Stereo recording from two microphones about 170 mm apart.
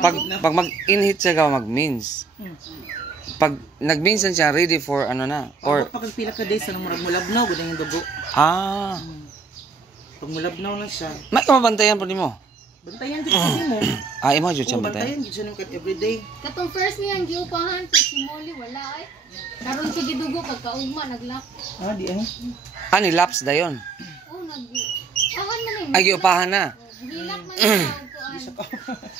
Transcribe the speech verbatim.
Pag, pag mag-inhit siya, mag-means. Pag nag-minsan siya, ready for ano na? Or pag pila ka days, ano, mulabnaw, gano'n yung dugo. Ah. Pag mulabnaw na siya. May mabantayan po ni mo? Bantayan dito mm. mo. Ah, imo jud siya bantayan. Bantayan jud siya kat every day. Katong first niyan giupahan pag si Molly wala ay. Karon si gidugo pagkaugma naglap. Ah, di ay. Ah, ni laps dayon. Oh, nag. Ahan man ni. Ay giupahan na. Gilak man siya.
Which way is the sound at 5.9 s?
65° left (ahead or behind).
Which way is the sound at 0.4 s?
20° left (ahead or behind).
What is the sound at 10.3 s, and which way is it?
Speech, 70° left (ahead or behind).